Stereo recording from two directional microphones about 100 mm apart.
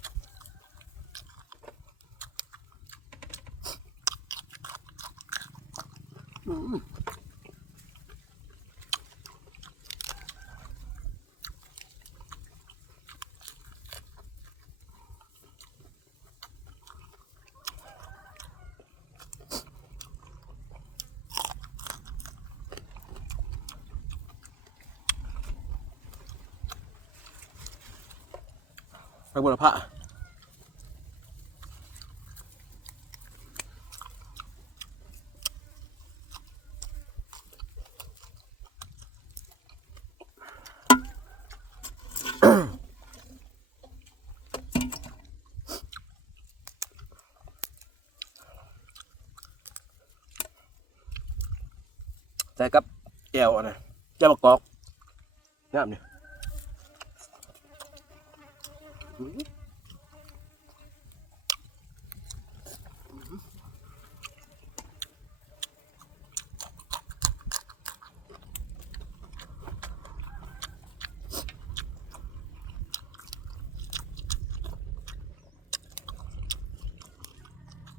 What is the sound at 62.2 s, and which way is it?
Wild animals, 40° right (ahead or behind).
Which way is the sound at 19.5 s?
40° right (ahead or behind).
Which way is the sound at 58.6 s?
45° right (ahead or behind).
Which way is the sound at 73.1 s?
35° right (ahead or behind).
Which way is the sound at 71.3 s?
45° right (ahead or behind).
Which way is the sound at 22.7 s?
40° right (ahead or behind).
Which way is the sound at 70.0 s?
40° right (ahead or behind).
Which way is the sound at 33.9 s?
35° right (ahead or behind).